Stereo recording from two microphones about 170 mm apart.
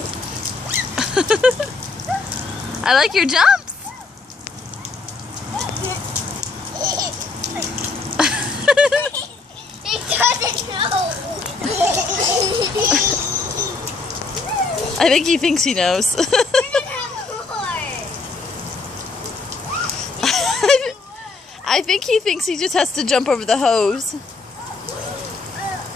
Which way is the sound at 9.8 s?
10° right (ahead or behind).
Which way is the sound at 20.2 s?
Centre (ahead or behind).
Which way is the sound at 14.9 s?
Centre (ahead or behind).